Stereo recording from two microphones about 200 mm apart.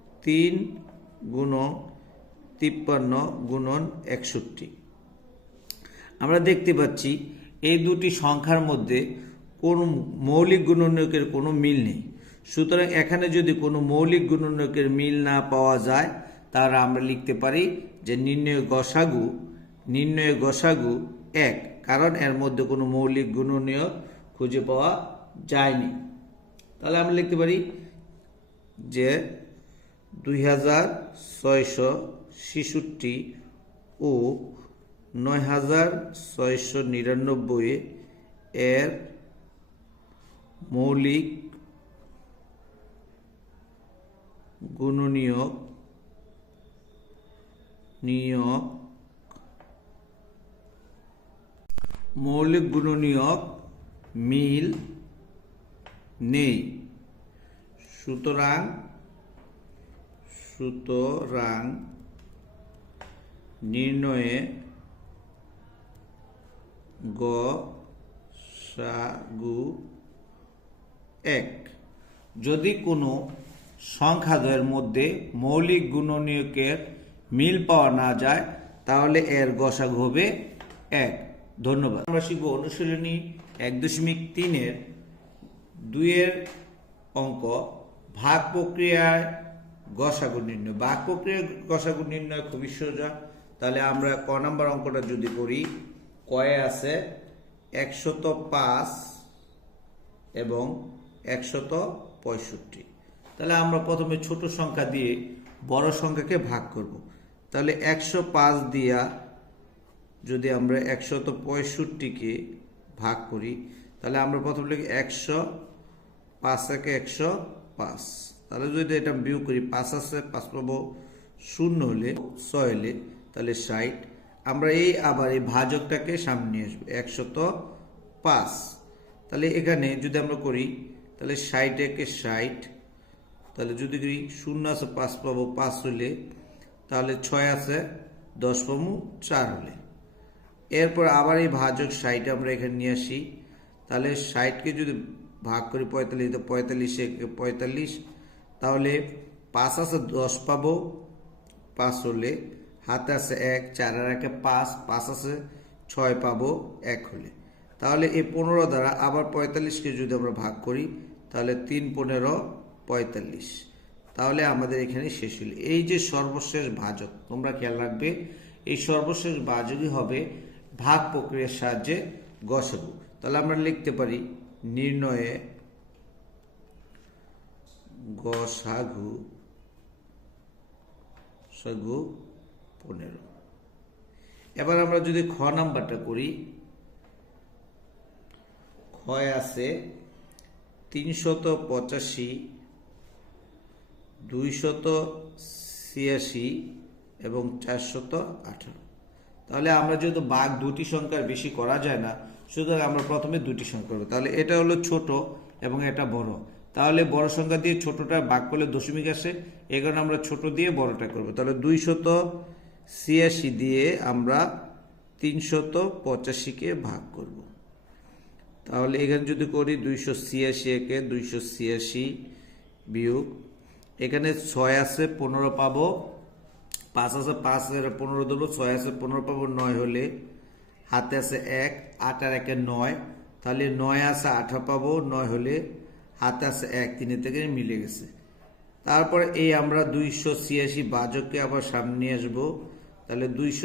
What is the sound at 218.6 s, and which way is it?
A man's voice, 50° left (ahead or behind).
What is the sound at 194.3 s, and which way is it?
A man's voice, 55° left (ahead or behind).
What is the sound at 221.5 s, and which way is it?
Speech, 55° left (ahead or behind).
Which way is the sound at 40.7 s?
50° left (ahead or behind).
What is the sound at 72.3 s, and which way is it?
A man's voice, 40° left (ahead or behind).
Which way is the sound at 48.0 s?
55° left (ahead or behind).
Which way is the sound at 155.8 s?
50° left (ahead or behind).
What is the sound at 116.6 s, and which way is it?
A man's voice, 55° left (ahead or behind).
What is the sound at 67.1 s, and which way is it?
Speech, 55° left (ahead or behind).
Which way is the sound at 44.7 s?
50° left (ahead or behind).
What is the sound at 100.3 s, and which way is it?
A man's voice, 55° left (ahead or behind).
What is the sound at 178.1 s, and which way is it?
Speech, 55° left (ahead or behind).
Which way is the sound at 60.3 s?
55° left (ahead or behind).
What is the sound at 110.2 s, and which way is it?
A man's voice, 55° left (ahead or behind).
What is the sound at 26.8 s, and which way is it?
A man's voice, 55° left (ahead or behind).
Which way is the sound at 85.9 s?
45° left (ahead or behind).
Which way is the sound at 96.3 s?
55° left (ahead or behind).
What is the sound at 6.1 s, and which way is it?
A man's voice, 50° left (ahead or behind).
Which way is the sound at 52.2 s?
50° left (ahead or behind).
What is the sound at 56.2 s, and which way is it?
A man's voice, 50° left (ahead or behind).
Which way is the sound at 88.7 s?
45° left (ahead or behind).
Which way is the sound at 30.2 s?
50° left (ahead or behind).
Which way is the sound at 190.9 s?
55° left (ahead or behind).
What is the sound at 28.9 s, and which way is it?
Speech, 50° left (ahead or behind).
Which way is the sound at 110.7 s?
55° left (ahead or behind).